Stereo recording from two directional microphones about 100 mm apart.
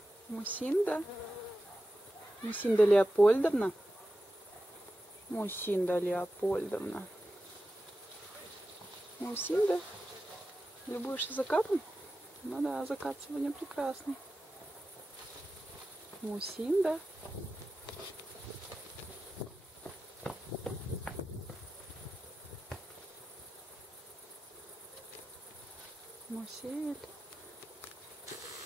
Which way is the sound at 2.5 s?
15° left (ahead or behind).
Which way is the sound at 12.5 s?
Centre (ahead or behind).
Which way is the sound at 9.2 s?
20° left (ahead or behind).